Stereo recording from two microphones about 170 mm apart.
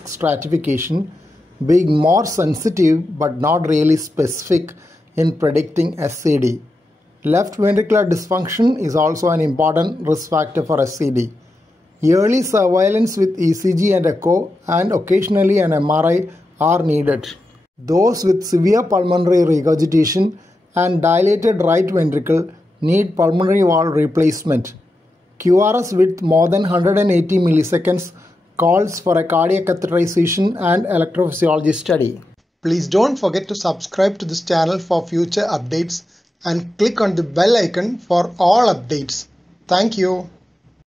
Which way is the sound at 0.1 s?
15° right (ahead or behind).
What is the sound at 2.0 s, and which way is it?
Speech, 20° right (ahead or behind).